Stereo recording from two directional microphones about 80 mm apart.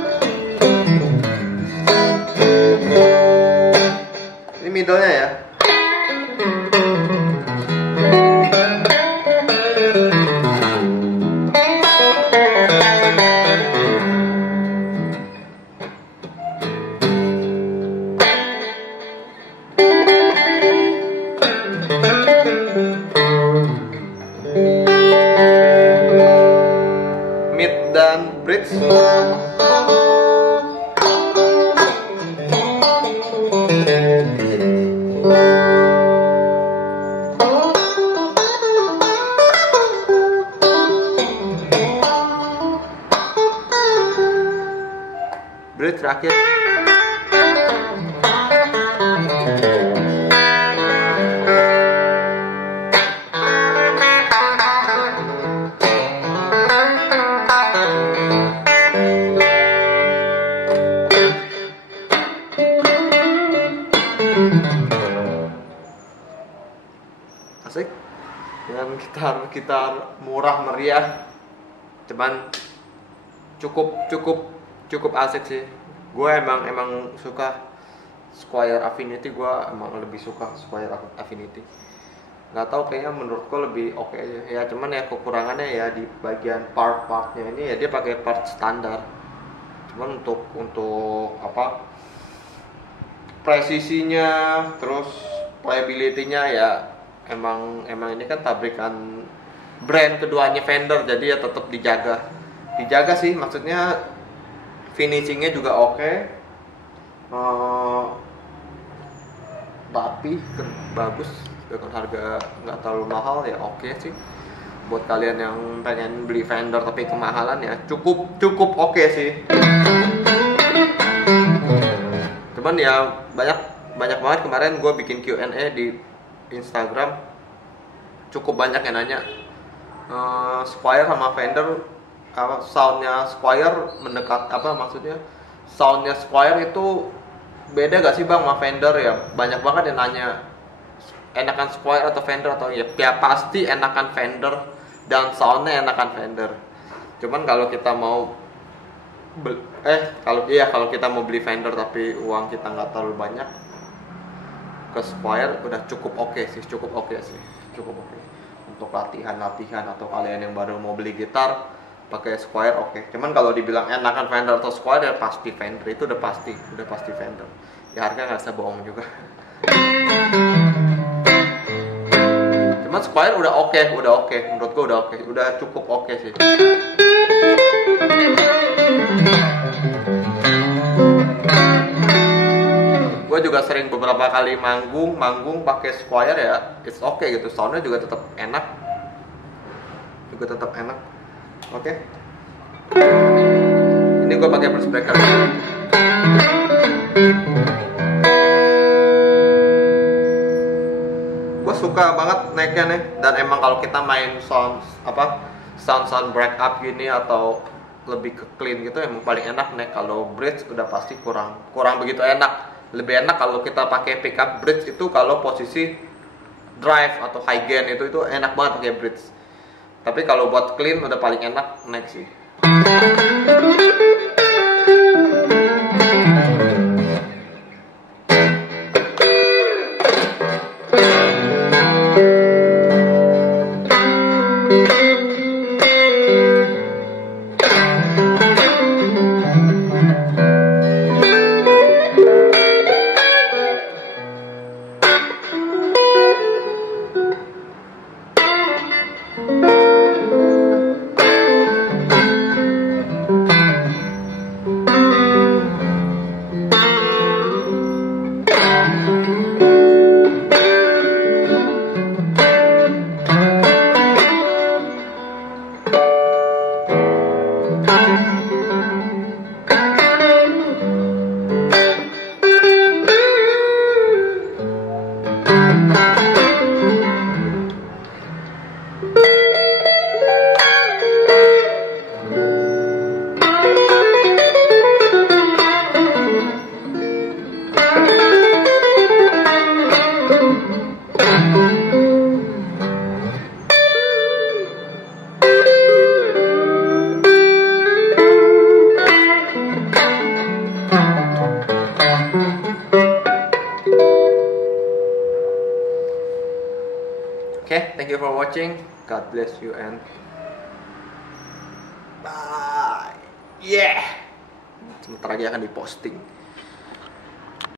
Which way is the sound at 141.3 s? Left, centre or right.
Centre.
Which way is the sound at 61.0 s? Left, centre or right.
Right.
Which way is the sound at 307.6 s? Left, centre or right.
Centre.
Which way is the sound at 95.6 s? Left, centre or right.
Centre.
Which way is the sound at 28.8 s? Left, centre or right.
Right.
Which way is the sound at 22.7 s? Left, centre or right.
Right.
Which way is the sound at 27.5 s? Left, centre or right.
Centre.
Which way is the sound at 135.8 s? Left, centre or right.
Centre.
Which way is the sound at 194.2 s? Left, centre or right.
Centre.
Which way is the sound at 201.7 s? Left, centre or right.
Centre.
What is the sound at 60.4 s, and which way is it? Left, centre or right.
Music, right.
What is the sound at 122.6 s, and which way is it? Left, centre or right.
A man's voice, centre.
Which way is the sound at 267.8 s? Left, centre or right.
Right.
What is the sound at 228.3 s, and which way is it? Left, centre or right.
Music, right.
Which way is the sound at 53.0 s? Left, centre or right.
Right.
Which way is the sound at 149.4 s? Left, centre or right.
Centre.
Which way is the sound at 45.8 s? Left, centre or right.
Centre.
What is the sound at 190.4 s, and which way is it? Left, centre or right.
A man's voice, centre.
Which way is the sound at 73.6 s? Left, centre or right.
Centre.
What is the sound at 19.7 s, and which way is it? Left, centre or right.
Music, right.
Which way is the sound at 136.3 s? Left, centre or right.
Centre.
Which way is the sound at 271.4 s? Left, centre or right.
Right.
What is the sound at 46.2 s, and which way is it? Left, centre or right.
Music, right.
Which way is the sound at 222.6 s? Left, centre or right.
Right.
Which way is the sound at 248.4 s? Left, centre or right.
Right.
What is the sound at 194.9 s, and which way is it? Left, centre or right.
Music, right.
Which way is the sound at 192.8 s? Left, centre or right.
Right.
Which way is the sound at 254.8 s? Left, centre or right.
Right.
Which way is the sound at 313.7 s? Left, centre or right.
Centre.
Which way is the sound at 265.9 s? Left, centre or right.
Right.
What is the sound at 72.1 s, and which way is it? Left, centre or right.
Speech, centre.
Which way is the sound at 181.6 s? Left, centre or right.
Right.